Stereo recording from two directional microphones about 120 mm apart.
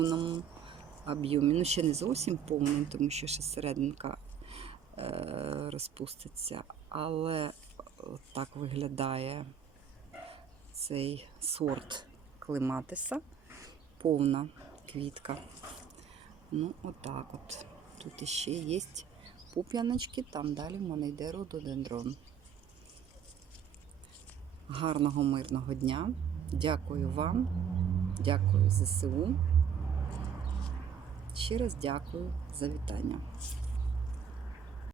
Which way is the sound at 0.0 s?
40° right (ahead or behind).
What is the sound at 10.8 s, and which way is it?
Speech, 55° right (ahead or behind).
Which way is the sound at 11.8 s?
40° right (ahead or behind).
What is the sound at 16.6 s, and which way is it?
Speech, 65° right (ahead or behind).